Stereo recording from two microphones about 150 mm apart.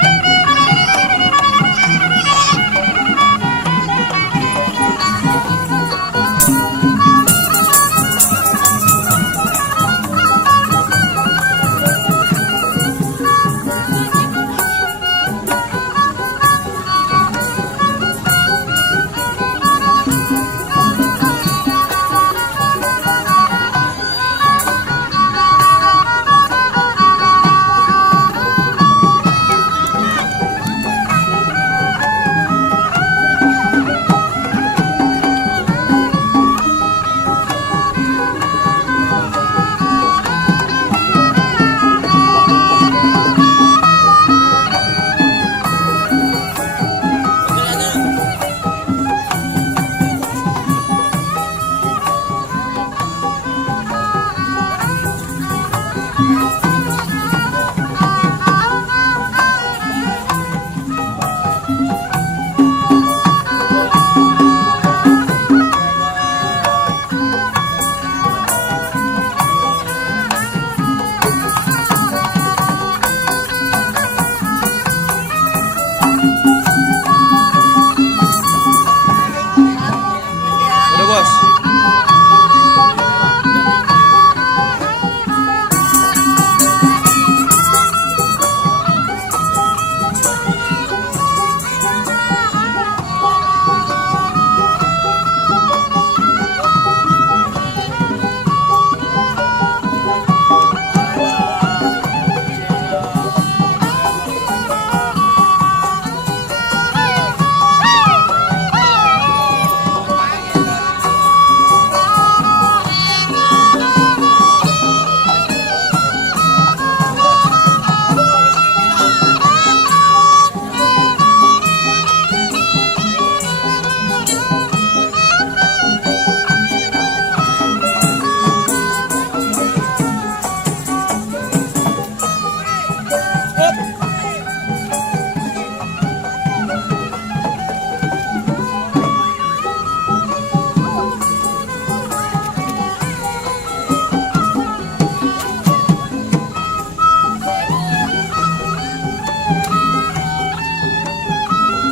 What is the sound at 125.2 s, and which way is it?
Music, 25° left (ahead or behind).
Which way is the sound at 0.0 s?
55° left (ahead or behind).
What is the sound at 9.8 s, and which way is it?
Music, 25° left (ahead or behind).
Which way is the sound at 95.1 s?
25° left (ahead or behind).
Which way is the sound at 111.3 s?
20° left (ahead or behind).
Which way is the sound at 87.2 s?
20° left (ahead or behind).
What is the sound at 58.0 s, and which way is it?
Music, 20° left (ahead or behind).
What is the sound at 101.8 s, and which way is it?
Music, 25° left (ahead or behind).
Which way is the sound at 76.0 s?
20° left (ahead or behind).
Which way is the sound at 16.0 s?
20° left (ahead or behind).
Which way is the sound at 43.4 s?
20° left (ahead or behind).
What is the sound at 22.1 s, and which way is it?
Music, 20° left (ahead or behind).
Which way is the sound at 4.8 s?
30° left (ahead or behind).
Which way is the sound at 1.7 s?
55° right (ahead or behind).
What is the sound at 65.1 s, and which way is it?
Music, 20° left (ahead or behind).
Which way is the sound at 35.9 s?
20° left (ahead or behind).